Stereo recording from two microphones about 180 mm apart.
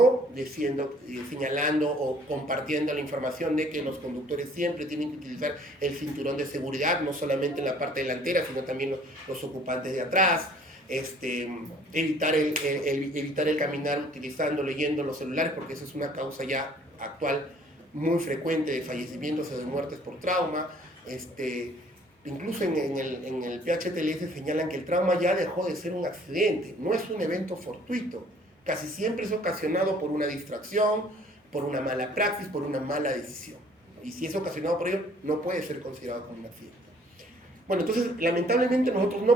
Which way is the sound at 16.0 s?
50° right (ahead or behind).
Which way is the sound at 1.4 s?
50° right (ahead or behind).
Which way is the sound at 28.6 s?
50° right (ahead or behind).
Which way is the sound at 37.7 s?
55° right (ahead or behind).